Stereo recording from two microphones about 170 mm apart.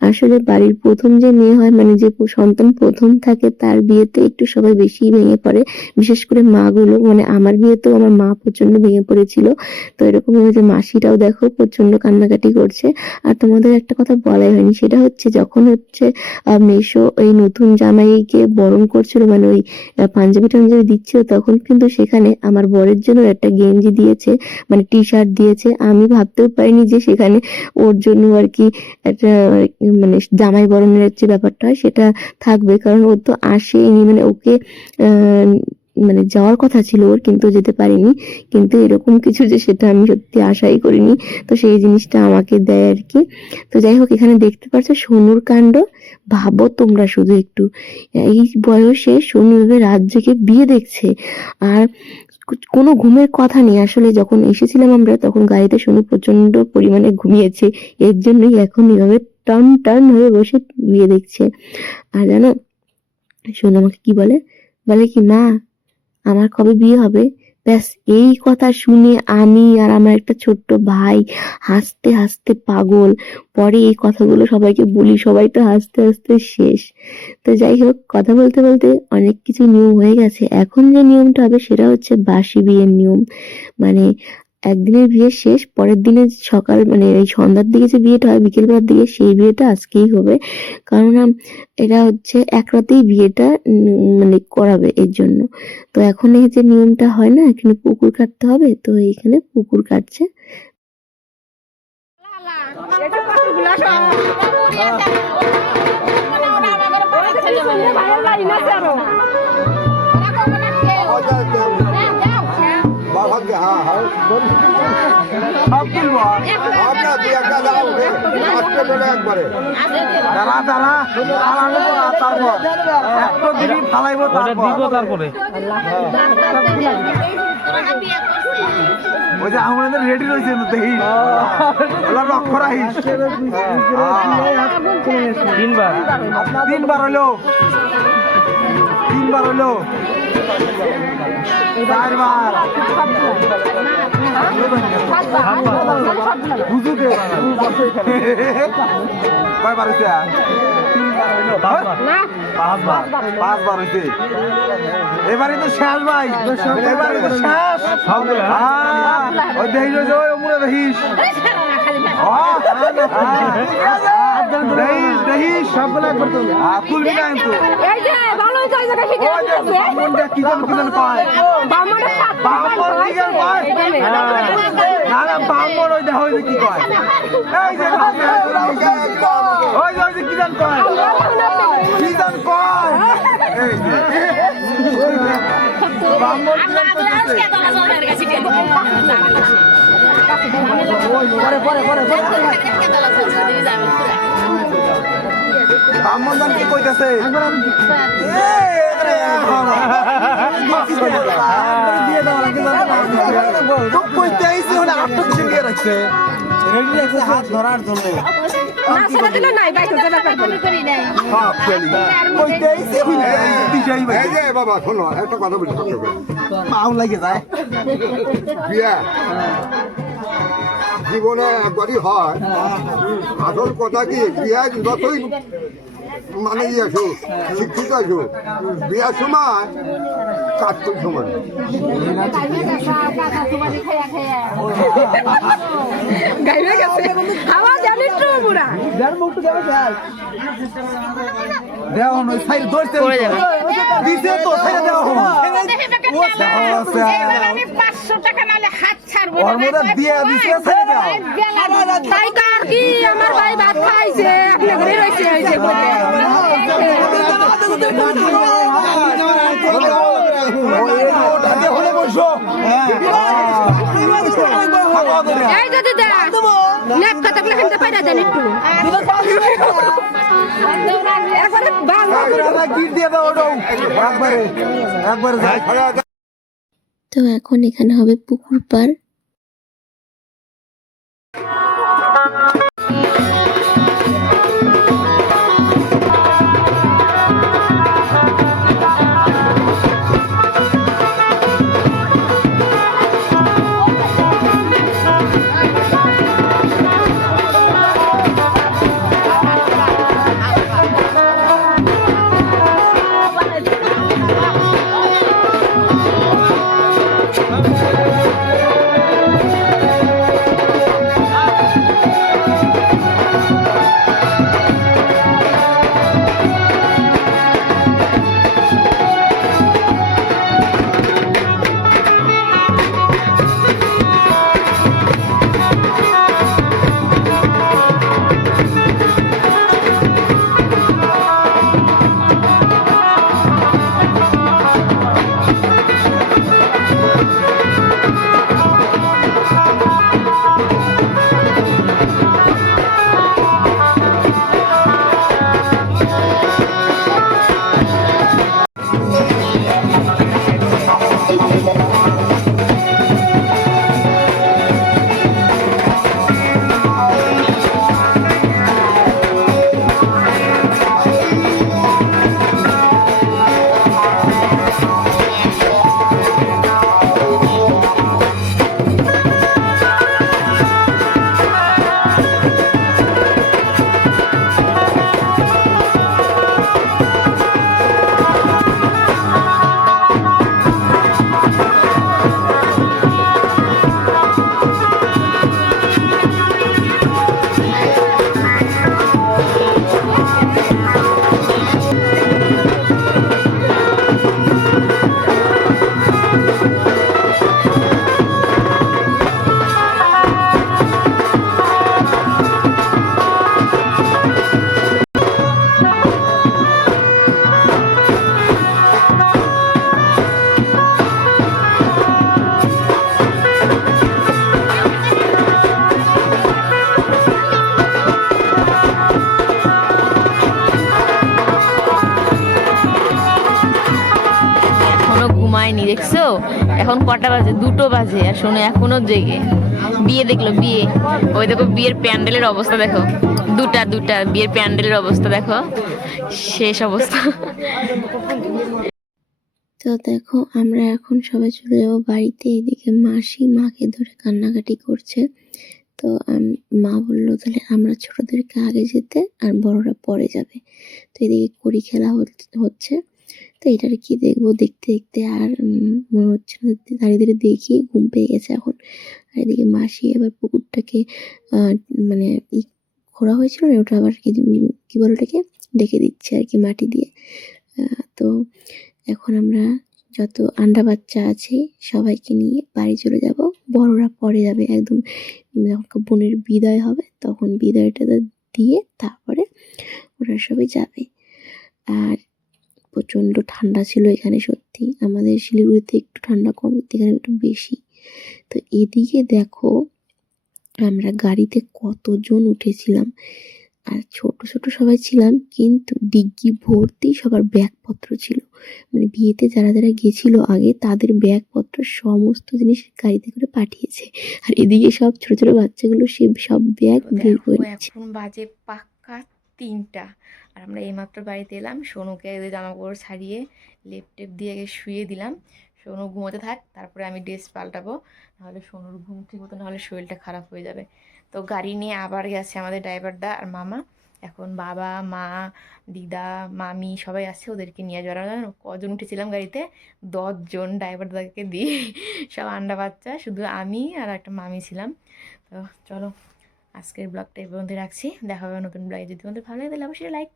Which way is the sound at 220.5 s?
75° right (ahead or behind).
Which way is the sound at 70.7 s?
10° left (ahead or behind).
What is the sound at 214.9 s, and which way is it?
Speech, 40° right (ahead or behind).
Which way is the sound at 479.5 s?
Centre (ahead or behind).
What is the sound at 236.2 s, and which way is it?
Chatter, 70° left (ahead or behind).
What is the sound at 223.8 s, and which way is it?
Speech, 25° right (ahead or behind).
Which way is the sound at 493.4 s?
15° left (ahead or behind).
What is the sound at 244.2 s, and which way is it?
Speech, 20° left (ahead or behind).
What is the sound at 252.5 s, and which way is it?
Speech, 70° left (ahead or behind).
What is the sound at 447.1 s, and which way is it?
A woman's voice, 10° left (ahead or behind).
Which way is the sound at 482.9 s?
15° left (ahead or behind).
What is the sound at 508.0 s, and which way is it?
A woman's voice, 15° right (ahead or behind).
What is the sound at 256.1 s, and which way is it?
Chatter, 40° left (ahead or behind).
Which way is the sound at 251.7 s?
40° left (ahead or behind).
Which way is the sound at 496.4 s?
15° left (ahead or behind).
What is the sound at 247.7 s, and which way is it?
A woman's voice, 60° right (ahead or behind).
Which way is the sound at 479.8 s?
10° left (ahead or behind).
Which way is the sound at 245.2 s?
35° left (ahead or behind).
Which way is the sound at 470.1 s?
15° left (ahead or behind).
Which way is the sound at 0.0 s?
15° left (ahead or behind).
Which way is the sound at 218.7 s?
65° right (ahead or behind).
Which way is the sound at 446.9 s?
20° left (ahead or behind).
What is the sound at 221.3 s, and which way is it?
Speech, 35° right (ahead or behind).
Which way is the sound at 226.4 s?
25° right (ahead or behind).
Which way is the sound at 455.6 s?
Centre (ahead or behind).